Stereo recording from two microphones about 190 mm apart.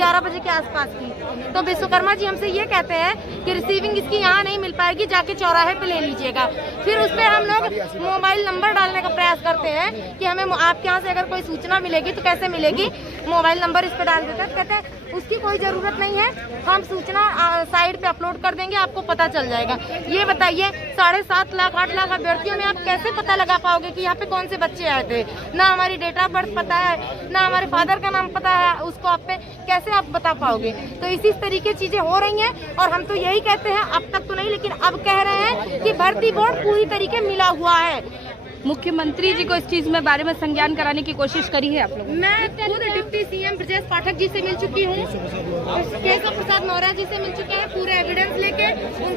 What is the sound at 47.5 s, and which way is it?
A woman's voice, 45° right (ahead or behind).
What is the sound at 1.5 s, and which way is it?
Speech, centre (ahead or behind).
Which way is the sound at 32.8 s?
10° left (ahead or behind).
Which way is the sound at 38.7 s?
10° right (ahead or behind).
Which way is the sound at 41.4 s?
25° right (ahead or behind).